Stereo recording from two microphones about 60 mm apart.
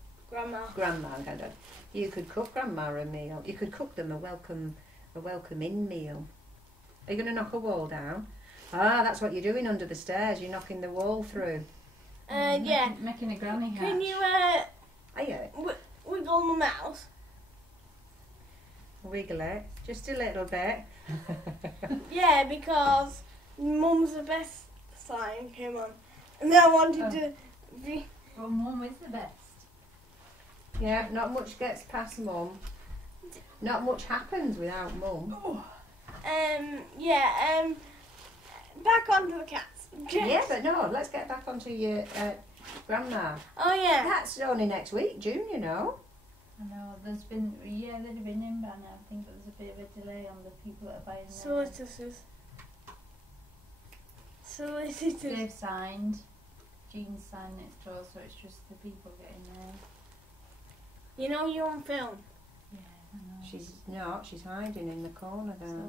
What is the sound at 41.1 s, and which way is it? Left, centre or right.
A woman's voice, centre.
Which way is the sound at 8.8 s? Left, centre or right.
Centre.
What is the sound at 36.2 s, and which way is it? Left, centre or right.
Speech, centre.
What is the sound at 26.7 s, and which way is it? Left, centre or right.
Speech, centre.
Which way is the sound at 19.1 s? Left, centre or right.
Centre.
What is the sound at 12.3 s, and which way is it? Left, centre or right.
Speech, centre.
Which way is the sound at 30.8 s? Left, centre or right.
Right.